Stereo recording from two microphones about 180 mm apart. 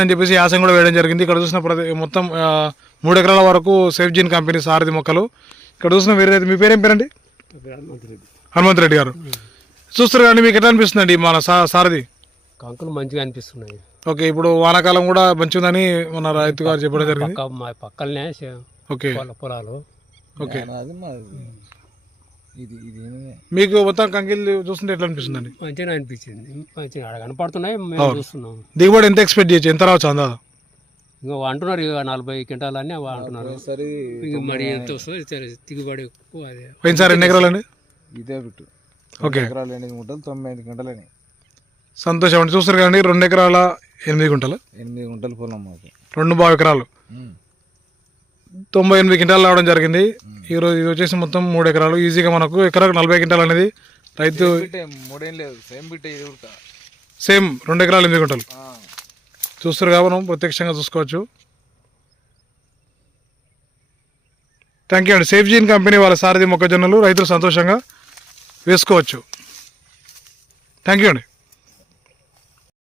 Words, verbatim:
అని చెప్పేసి యాసం కూడా వేయడం జరిగింది. ఇక్కడ చూసిన ప్రతి మొత్తం మూడు ఎకరాల వరకు సేఫ్ జీన్ కంపెనీ సారథి మొక్కలు. ఇక్కడ చూసిన వేరే మీ పేరేం పేరండి? హనుమంత్ రెడ్డి గారు. చూస్తారు కానీ మీకు ఎట్లా అనిపిస్తుందండి మన సారథి కంకులు మంచిగా అనిపిస్తున్నాయి? ఓకే, ఇప్పుడు వానాకాలం కూడా మంచిదని మన రైతు గారు చెప్పడం జరిగింది. పక్కనే ఓకే పొలాలు. ఓకే, మీకు మొత్తం కంకిలు చూస్తుంటే ఎట్లా అనిపిస్తుందండి? మంచిగా అనిపించింది, మంచిగా కనపడుతున్నాయి. చూస్తున్నాం. దిగుబడి ఎంత ఎక్స్పెక్ట్ చేయొచ్చు, ఎంత రావచ్చు అందా? ఇంకా అంటున్నారు ఇక నలభై క్వింటాలు అని అంటున్నారు. మరి ఎంత వస్తుంది దిగుబడి? పోయినసారి ఎన్ని ఎకరాలు అండి? ఇదే బిట్టు ఓకే ఎకరాలు ఎనిమిది గుంటలు తొంభై ఐదు గంటలు అని. సంతోషం అండి. చూస్తారు కదండి, రెండు ఎకరాల ఎనిమిది గుంటలు ఎనిమిది గుంటలు పొలం మాకు, రెండు బావు ఎకరాలు తొంభై ఎనిమిది క్వింటాలు రావడం జరిగింది. ఈరోజు ఇది వచ్చేసి మొత్తం మూడు ఎకరాలు. ఈజీగా మనకు ఎకరాకు నలభై క్వింటాలు అనేది రైతు మూడేం లేదు సేమ్ బిట్ సేమ్ రెండు ఎకరాలు ఎనిమిది గుంటలు చూస్తారు కాబట్టి మనం ప్రత్యక్షంగా చూసుకోవచ్చు. థ్యాంక్ యూ అండి. సేఫ్ జీన్ కంపెనీ వాళ్ళ సారథి మొక్కజొన్నలు రైతులు సంతోషంగా వేసుకోవచ్చు. థ్యాంక్ యూ అండి.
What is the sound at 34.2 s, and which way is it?
Speech, 75° left (ahead or behind).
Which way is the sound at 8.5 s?
5° left (ahead or behind).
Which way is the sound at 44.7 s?
45° right (ahead or behind).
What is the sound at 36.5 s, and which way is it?
A man's voice, 60° left (ahead or behind).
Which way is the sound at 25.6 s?
85° left.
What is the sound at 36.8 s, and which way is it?
A man's voice, 5° left (ahead or behind).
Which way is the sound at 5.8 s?
25° left (ahead or behind).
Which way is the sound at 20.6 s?
50° right (ahead or behind).